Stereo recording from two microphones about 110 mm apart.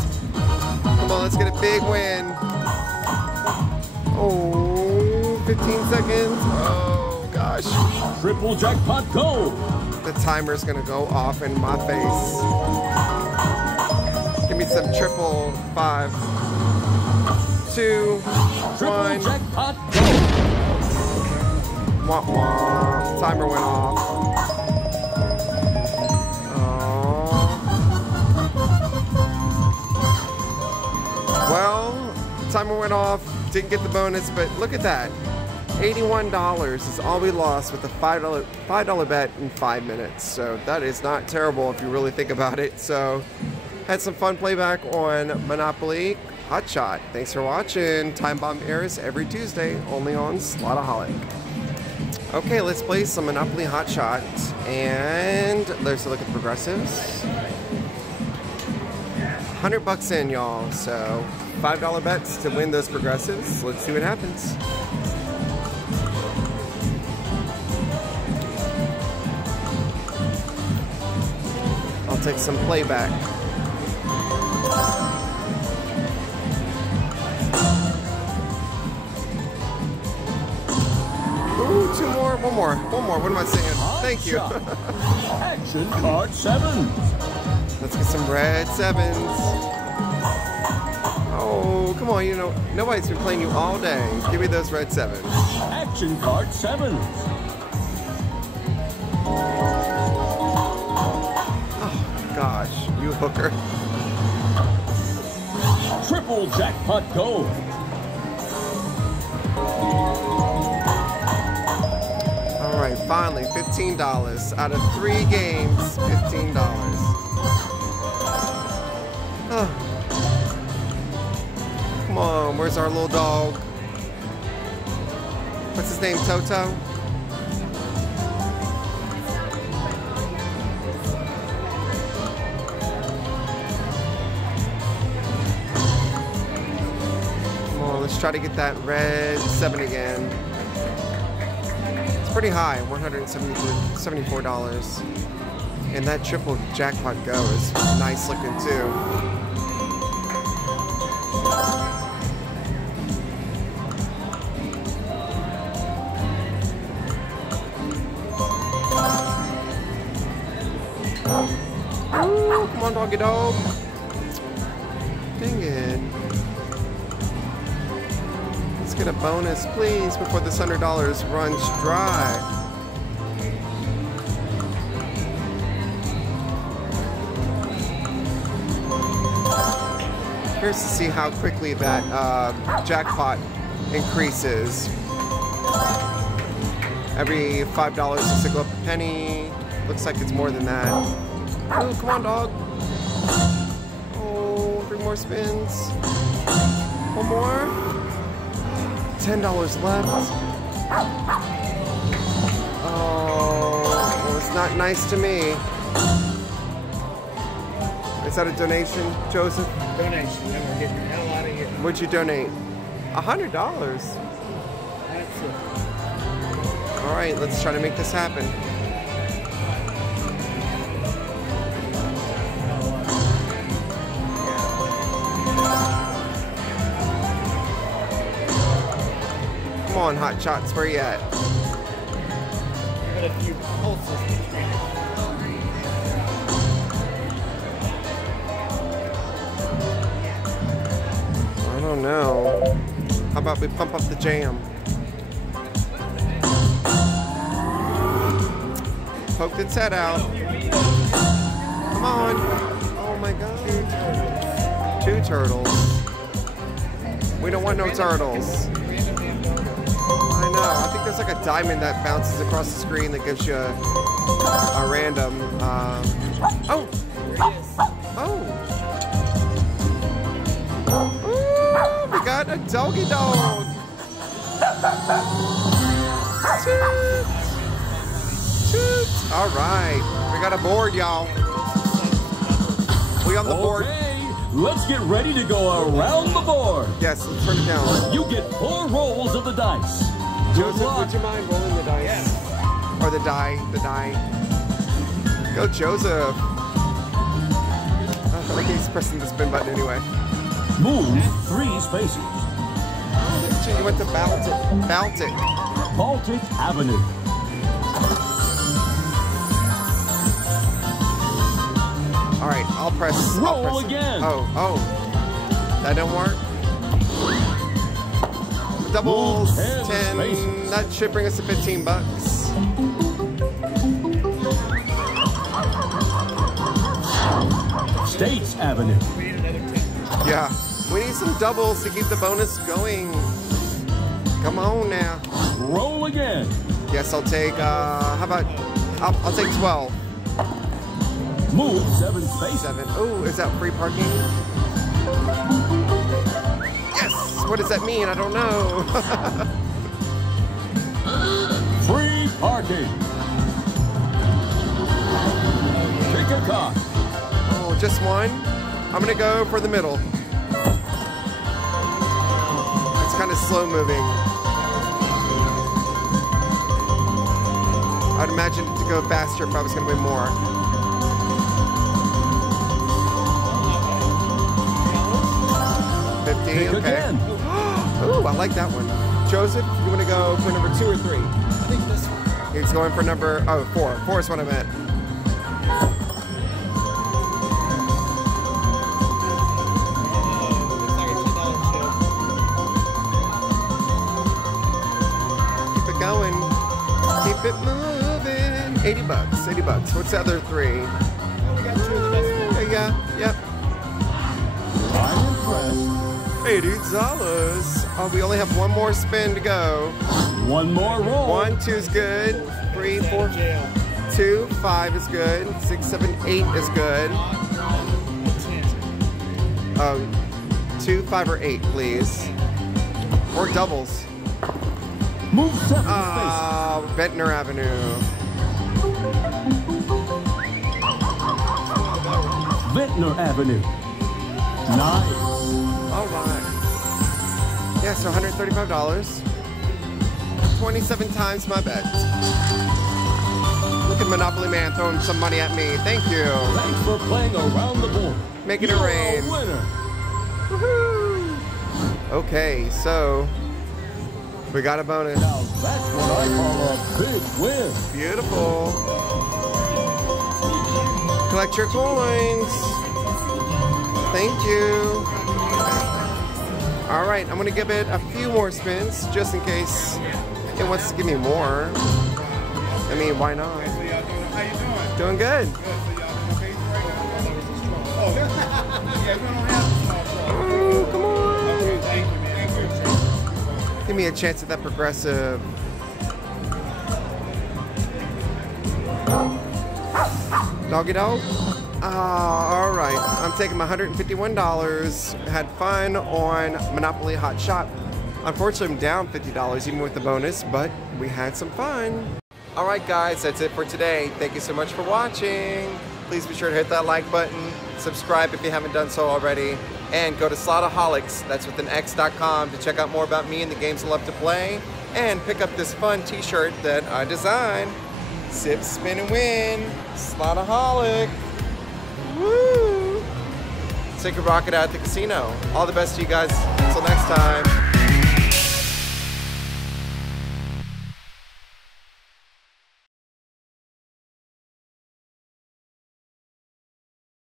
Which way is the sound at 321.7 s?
5° right (ahead or behind).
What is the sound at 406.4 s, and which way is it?
Speech, 5° right (ahead or behind).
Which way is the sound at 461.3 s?
5° right (ahead or behind).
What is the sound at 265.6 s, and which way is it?
Speech, centre (ahead or behind).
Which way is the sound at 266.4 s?
40° left (ahead or behind).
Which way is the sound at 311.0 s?
50° left (ahead or behind).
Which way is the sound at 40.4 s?
Centre (ahead or behind).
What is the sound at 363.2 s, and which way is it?
Speech, 5° right (ahead or behind).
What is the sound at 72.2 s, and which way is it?
Speech, 15° right (ahead or behind).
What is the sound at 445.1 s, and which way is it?
Speech, 15° right (ahead or behind).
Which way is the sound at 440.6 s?
10° right (ahead or behind).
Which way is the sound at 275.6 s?
40° right (ahead or behind).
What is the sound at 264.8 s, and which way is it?
Music, 15° left (ahead or behind).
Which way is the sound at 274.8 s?
50° left (ahead or behind).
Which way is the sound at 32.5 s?
5° right (ahead or behind).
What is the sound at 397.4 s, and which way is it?
Music, 5° right (ahead or behind).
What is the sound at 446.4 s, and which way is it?
Music, 45° left (ahead or behind).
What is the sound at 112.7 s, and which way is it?
Speech, 5° left (ahead or behind).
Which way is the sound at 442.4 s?
45° left (ahead or behind).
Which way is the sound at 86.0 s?
25° left (ahead or behind).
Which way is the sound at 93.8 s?
Centre (ahead or behind).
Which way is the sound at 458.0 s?
Centre (ahead or behind).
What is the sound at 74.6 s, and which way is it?
Music, 45° left (ahead or behind).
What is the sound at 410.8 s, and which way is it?
Speech, 20° left (ahead or behind).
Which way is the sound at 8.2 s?
20° left (ahead or behind).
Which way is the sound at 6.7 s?
Centre (ahead or behind).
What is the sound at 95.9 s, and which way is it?
Speech, 15° left (ahead or behind).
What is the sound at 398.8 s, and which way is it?
Speech, 10° right (ahead or behind).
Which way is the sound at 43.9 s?
Centre (ahead or behind).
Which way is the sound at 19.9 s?
Centre (ahead or behind).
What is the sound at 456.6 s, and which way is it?
Speech, 40° left (ahead or behind).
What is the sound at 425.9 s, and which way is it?
Speech, 10° right (ahead or behind).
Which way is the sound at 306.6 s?
15° left (ahead or behind).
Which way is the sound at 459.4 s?
15° left (ahead or behind).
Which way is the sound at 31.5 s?
15° right (ahead or behind).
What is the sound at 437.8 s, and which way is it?
Speech, 15° right (ahead or behind).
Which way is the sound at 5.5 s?
15° left (ahead or behind).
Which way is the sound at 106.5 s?
15° left (ahead or behind).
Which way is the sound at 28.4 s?
45° left (ahead or behind).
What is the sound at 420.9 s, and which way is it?
Speech, centre (ahead or behind).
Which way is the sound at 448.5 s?
15° right (ahead or behind).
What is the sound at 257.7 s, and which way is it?
Speech, centre (ahead or behind).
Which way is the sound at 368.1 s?
5° right (ahead or behind).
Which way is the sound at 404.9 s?
45° left (ahead or behind).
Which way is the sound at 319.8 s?
Centre (ahead or behind).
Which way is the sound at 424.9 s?
15° left (ahead or behind).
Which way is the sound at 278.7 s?
15° left (ahead or behind).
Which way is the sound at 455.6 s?
45° left (ahead or behind).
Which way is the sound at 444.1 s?
5° right (ahead or behind).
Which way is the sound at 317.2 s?
45° left (ahead or behind).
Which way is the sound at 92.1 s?
Centre (ahead or behind).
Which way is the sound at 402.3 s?
15° right (ahead or behind).